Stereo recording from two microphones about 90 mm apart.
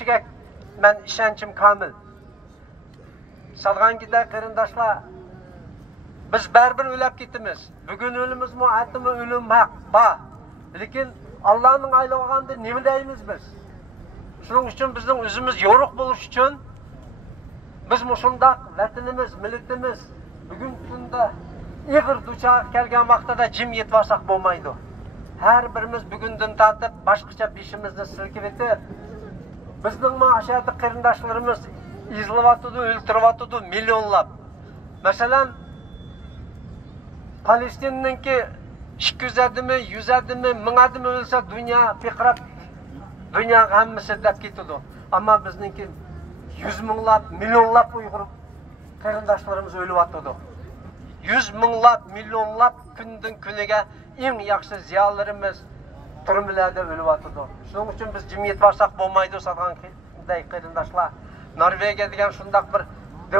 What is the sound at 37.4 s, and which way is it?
A man's voice, 20° right (ahead or behind).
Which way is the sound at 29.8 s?
20° right (ahead or behind).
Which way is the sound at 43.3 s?
15° right (ahead or behind).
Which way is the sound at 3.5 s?
20° right (ahead or behind).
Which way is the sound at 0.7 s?
15° right (ahead or behind).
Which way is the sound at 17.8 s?
15° right (ahead or behind).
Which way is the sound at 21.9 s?
20° right (ahead or behind).